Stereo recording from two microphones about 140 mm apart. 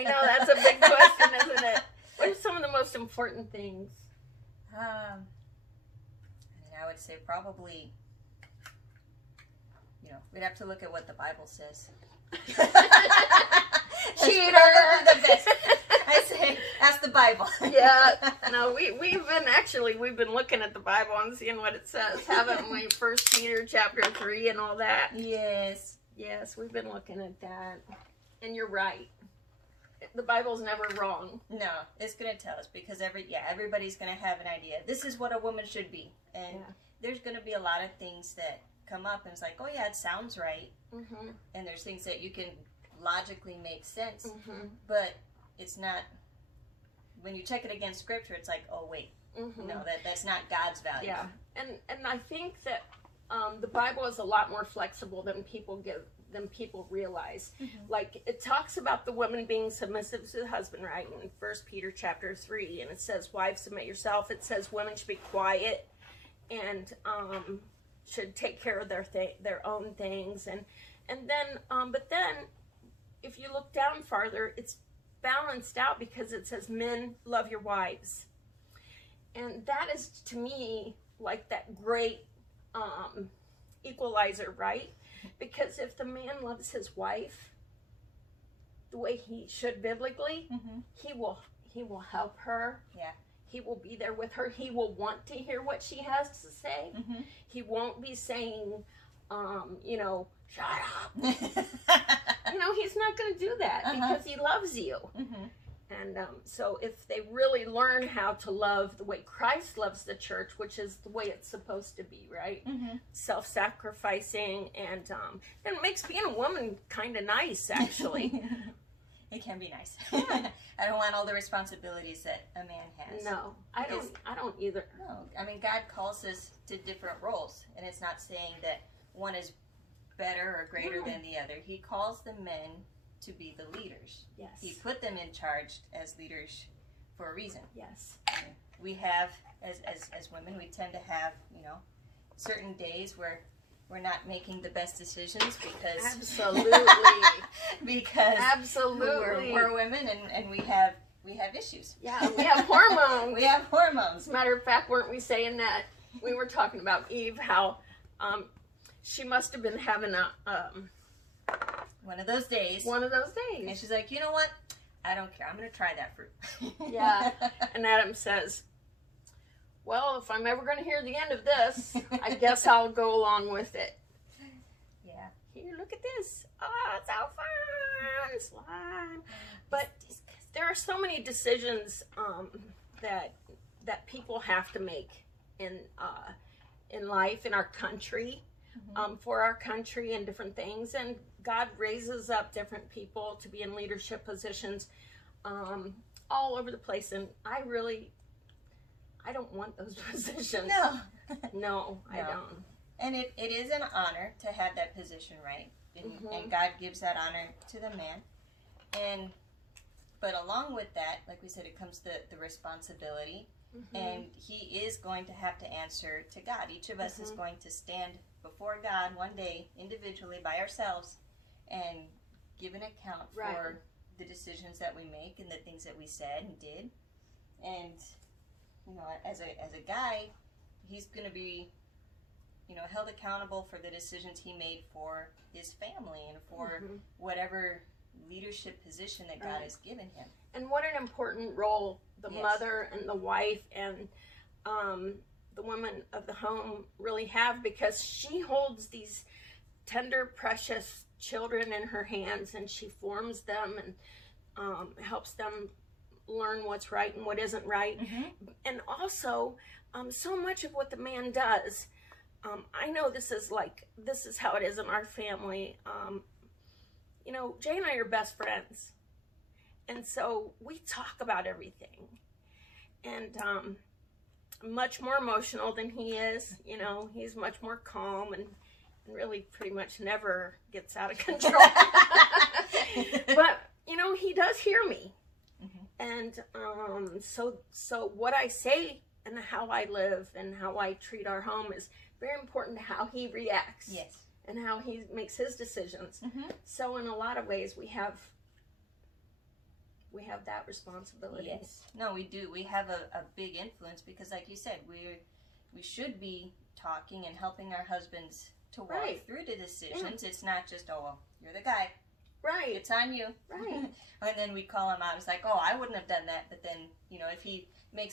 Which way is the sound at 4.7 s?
25° right (ahead or behind).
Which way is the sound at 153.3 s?
25° right (ahead or behind).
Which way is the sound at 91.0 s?
15° left (ahead or behind).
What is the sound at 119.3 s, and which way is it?
A woman's voice, 25° right (ahead or behind).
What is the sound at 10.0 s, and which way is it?
Speech, 25° right (ahead or behind).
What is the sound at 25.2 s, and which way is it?
Speech, 25° right (ahead or behind).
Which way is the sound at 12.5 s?
25° right (ahead or behind).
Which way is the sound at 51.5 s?
10° left (ahead or behind).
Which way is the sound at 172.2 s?
10° left (ahead or behind).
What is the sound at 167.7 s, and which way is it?
A woman's voice, 10° left (ahead or behind).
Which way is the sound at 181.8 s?
15° left (ahead or behind).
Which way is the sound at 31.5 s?
25° right (ahead or behind).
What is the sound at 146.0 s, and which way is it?
Speech, 15° left (ahead or behind).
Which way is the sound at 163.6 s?
25° right (ahead or behind).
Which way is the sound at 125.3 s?
25° right (ahead or behind).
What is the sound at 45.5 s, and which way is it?
Speech, 25° right (ahead or behind).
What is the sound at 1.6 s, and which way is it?
Chuckle, 20° right (ahead or behind).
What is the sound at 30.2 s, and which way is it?
Speech, 15° left (ahead or behind).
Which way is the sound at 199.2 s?
10° left (ahead or behind).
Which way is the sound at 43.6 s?
30° right (ahead or behind).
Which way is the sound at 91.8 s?
10° left (ahead or behind).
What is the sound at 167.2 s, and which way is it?
A woman's voice, 25° right (ahead or behind).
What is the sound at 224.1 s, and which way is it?
Speech, 20° right (ahead or behind).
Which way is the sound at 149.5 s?
25° right (ahead or behind).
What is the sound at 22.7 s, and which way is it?
Speech, 10° left (ahead or behind).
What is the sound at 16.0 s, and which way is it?
A woman's voice, 25° right (ahead or behind).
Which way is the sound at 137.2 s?
25° right (ahead or behind).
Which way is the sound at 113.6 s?
15° left (ahead or behind).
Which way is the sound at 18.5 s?
10° left (ahead or behind).